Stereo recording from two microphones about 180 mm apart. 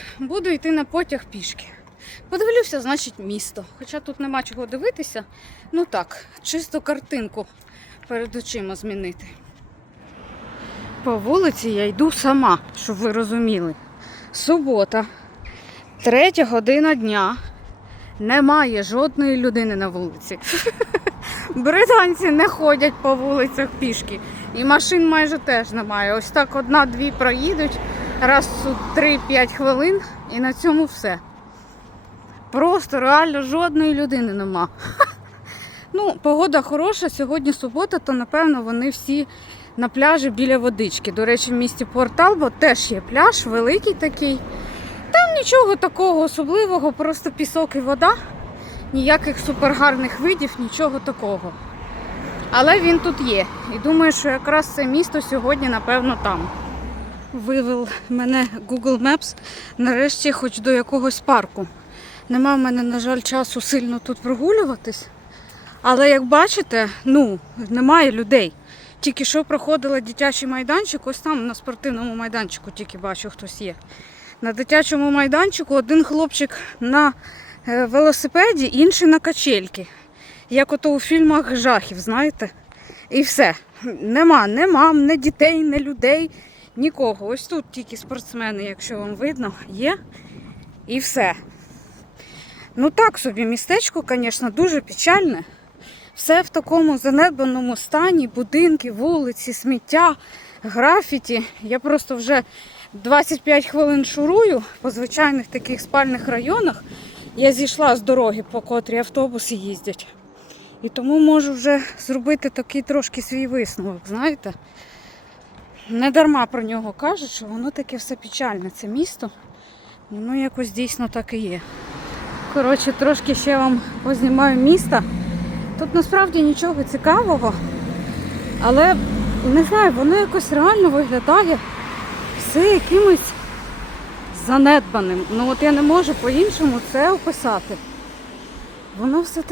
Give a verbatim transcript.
буду йти на потяг пішки. Подивлюся, значить, місто. Хоча тут нема чого дивитися. Ну так, чисто картинку перед очима змінити. По вулиці я йду сама, щоб ви розуміли. Субота, третя година дня. Немає жодної людини на вулиці. Британці не ходять по вулицях пішки. І машин майже теж немає. Ось так одна-дві проїдуть раз у три-п'ять хвилин і на цьому все. Просто реально жодної людини нема. Ну, погода хороша, сьогодні субота, то напевно вони всі на пляжі біля водички. До речі, в місті Порт-Талбот теж є пляж, великий такий. Там нічого такого особливого, просто пісок і вода. Ніяких супергарних видів, нічого такого. Але він тут є. І думаю, що якраз це місто сьогодні, напевно, там. Вивел мене Google Maps нарешті хоч до якогось парку. Нема в мене, на жаль, часу сильно тут прогулюватись. Але, як бачите, ну, немає людей. Тільки що проходила дитячий майданчик, ось там на спортивному майданчику тільки бачу, хтось є. На дитячому майданчику один хлопчик на велосипеді, інший на качельки. Як ото у фільмах жахів, знаєте. І все. Нема ні мам, ні дітей, ні людей, нікого. Ось тут тільки спортсмени, якщо вам видно, є. І все. Ну так собі містечко, звісно, дуже печальне. Все в такому занедбаному стані, будинки, вулиці, сміття, графіті. Я просто вже двадцять п'ять хвилин шурую по звичайних таких спальних районах. Я зійшла з дороги, по котрій автобуси їздять. І тому можу вже зробити такий трошки свій висновок, знаєте. Не дарма про нього кажуть, що воно таке все печальне, це місто. Воно якось дійсно так і є. Коротше, трошки ще вам познімаю міста. Тут насправді нічого цікавого, але, не знаю, воно якось реально виглядає все якимось занедбаним. Ну от я не можу по-іншому це описати. Воно все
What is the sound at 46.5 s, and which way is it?
Speech, 25° left (ahead or behind).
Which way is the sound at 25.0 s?
10° left (ahead or behind).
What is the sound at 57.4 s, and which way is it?
Speech, 20° right (ahead or behind).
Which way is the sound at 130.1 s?
25° right (ahead or behind).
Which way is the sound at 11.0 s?
5° left (ahead or behind).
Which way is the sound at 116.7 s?
25° left (ahead or behind).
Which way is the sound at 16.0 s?
Centre (ahead or behind).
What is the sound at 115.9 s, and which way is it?
Speech, centre (ahead or behind).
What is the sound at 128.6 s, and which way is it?
Speech, 25° right (ahead or behind).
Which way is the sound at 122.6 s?
10° right (ahead or behind).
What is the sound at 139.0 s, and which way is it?
Speech, 15° right (ahead or behind).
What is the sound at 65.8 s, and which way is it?
Speech, 10° left (ahead or behind).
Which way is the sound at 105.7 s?
20° left (ahead or behind).